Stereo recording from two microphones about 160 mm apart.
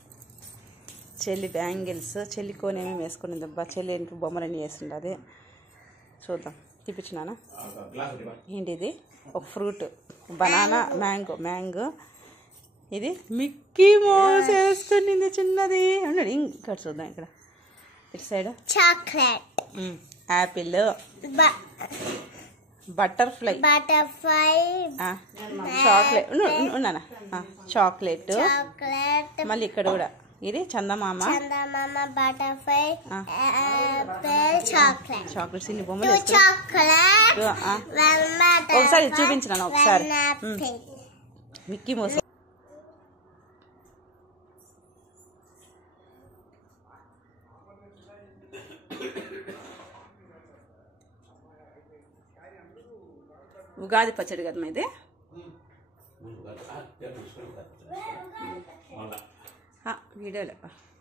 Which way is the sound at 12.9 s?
Centre (ahead or behind).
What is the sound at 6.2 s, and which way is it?
A woman's voice, 10° left (ahead or behind).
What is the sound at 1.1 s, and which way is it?
A woman's voice, centre (ahead or behind).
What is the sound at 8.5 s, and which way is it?
Speech, 10° left (ahead or behind).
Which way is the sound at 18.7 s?
90° left.